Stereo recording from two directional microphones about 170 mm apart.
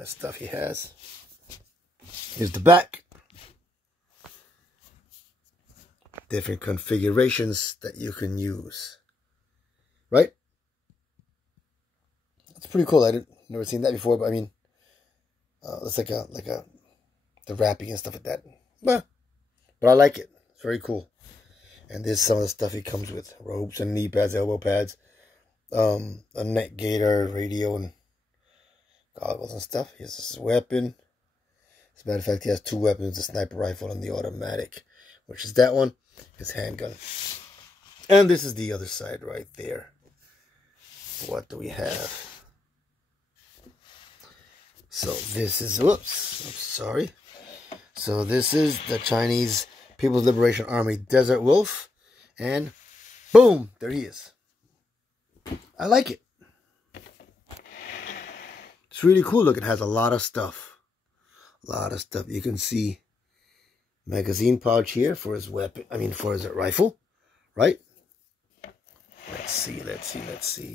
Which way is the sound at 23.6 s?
20° left (ahead or behind).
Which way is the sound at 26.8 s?
25° left (ahead or behind).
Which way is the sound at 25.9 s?
20° right (ahead or behind).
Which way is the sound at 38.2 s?
5° left (ahead or behind).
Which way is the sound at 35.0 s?
25° left (ahead or behind).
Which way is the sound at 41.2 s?
5° right (ahead or behind).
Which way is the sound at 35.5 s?
Centre (ahead or behind).